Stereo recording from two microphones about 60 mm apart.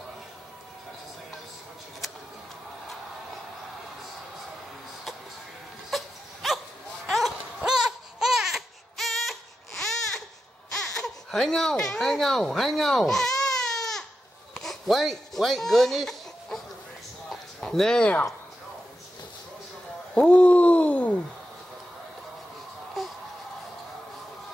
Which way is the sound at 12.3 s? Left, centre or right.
Centre.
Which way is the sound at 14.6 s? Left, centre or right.
Centre.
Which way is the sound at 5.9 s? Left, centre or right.
Centre.